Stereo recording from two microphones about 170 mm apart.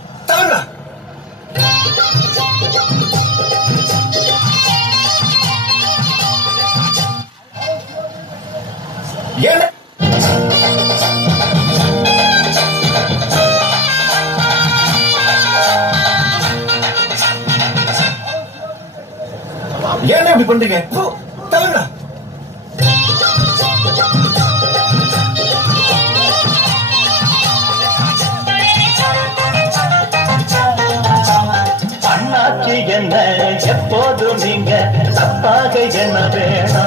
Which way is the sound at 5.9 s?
20° right (ahead or behind).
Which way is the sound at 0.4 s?
25° left (ahead or behind).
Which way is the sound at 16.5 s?
10° right (ahead or behind).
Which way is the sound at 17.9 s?
40° right (ahead or behind).